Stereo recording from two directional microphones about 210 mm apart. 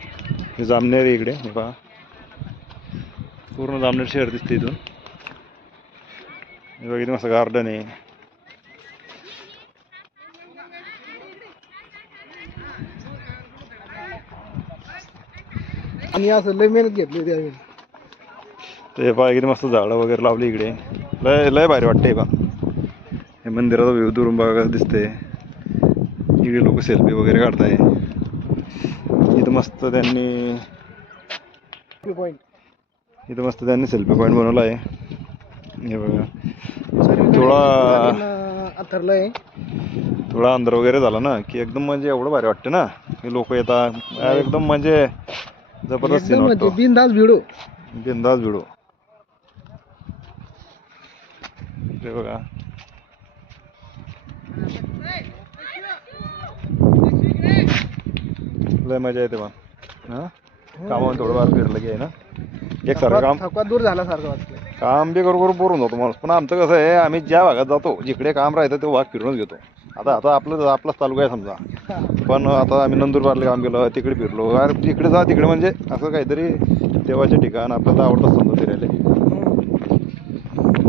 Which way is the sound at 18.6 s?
Centre (ahead or behind).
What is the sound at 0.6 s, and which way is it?
Speech, 20° left (ahead or behind).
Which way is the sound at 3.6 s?
5° left (ahead or behind).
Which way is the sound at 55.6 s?
40° left (ahead or behind).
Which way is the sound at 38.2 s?
45° left (ahead or behind).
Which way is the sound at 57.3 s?
45° left (ahead or behind).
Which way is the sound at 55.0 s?
30° left (ahead or behind).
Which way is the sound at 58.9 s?
15° right (ahead or behind).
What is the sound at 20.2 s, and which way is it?
Speech, 10° left (ahead or behind).